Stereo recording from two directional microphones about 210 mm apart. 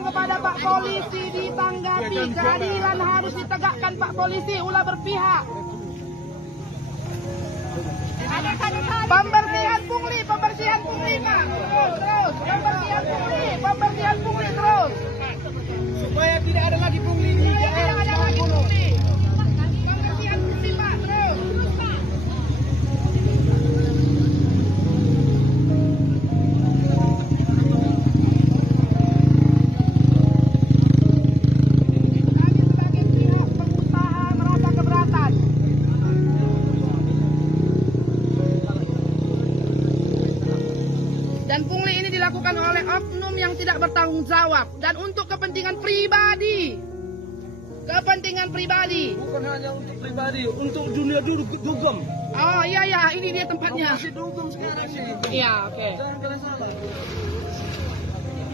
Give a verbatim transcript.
Kepada Pak Polisi ditanggapi, keadilan harus ditegakkan Pak Polisi, ulah berpihak. Pembersihan pungli, pembersihan pungli Pak, terus, terus, pembersihan pungli, pembersihan pungli terus. Supaya tidak ada lagi pungli di daerah ada lagi pungli. Pembersihan pungli Pak, terus, terus Pak. Dan pungli ini dilakukan oleh oknum yang tidak bertanggung jawab dan untuk kepentingan pribadi. Kepentingan pribadi. Bukan hanya untuk pribadi, untuk dunia dugem. Oh iya ya, ini dia tempatnya. Masih dugem sekarang sih. Iya, oke. Okay.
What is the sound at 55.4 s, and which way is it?
Speech, 30° right (ahead or behind).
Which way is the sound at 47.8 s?
40° right (ahead or behind).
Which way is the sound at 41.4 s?
45° right (ahead or behind).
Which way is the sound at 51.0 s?
40° right (ahead or behind).